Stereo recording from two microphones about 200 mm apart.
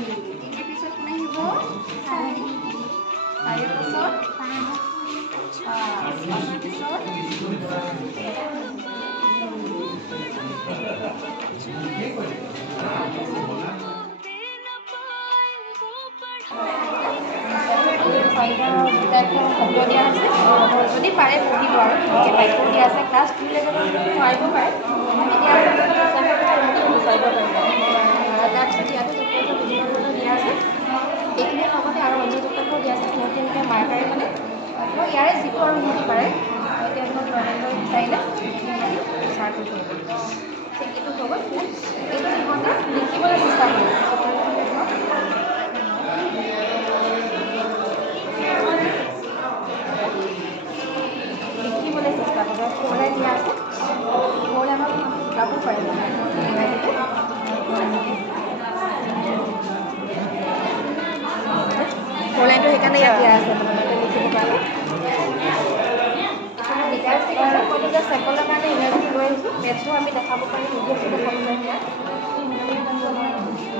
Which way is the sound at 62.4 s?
65° left (ahead or behind).